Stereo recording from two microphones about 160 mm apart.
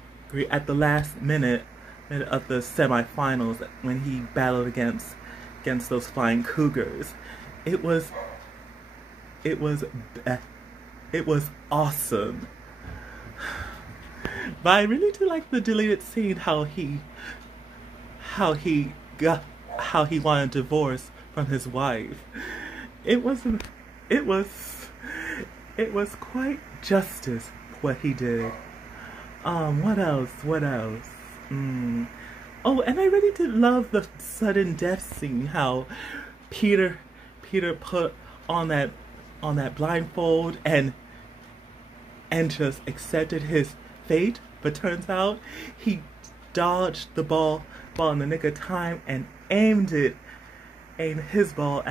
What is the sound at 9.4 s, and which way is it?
Speech, centre (ahead or behind).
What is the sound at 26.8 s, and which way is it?
Speech, centre (ahead or behind).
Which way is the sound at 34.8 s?
Centre (ahead or behind).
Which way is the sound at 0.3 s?
5° left (ahead or behind).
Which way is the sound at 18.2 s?
Centre (ahead or behind).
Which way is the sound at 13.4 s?
Centre (ahead or behind).